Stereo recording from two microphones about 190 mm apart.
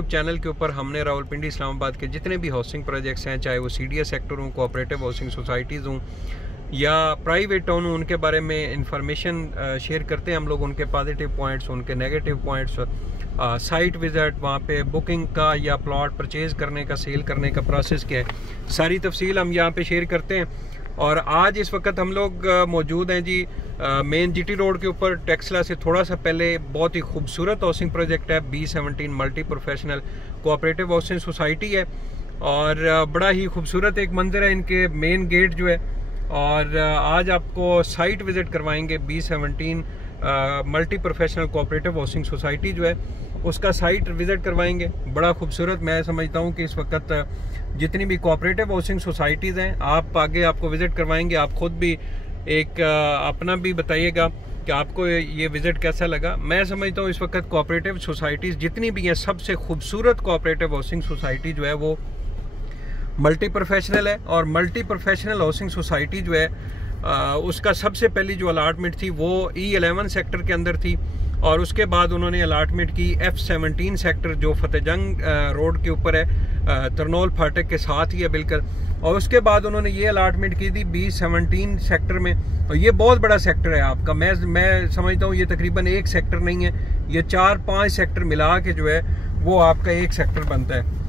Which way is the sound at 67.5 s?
5° right (ahead or behind).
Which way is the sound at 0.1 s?
Centre (ahead or behind).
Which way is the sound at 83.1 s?
5° right (ahead or behind).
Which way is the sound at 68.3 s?
5° right (ahead or behind).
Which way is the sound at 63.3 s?
Centre (ahead or behind).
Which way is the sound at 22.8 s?
10° right (ahead or behind).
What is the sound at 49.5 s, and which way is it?
Speech, 15° right (ahead or behind).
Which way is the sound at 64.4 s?
15° right (ahead or behind).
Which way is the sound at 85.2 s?
25° right (ahead or behind).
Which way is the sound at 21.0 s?
15° right (ahead or behind).